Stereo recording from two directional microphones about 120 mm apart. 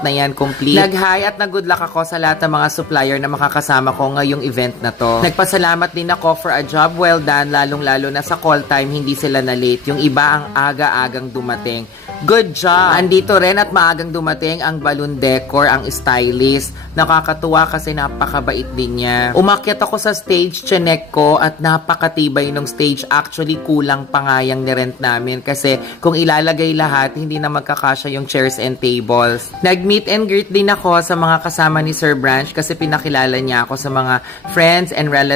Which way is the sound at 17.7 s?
30° left (ahead or behind).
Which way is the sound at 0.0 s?
25° left (ahead or behind).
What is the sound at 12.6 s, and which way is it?
Speech, 35° left (ahead or behind).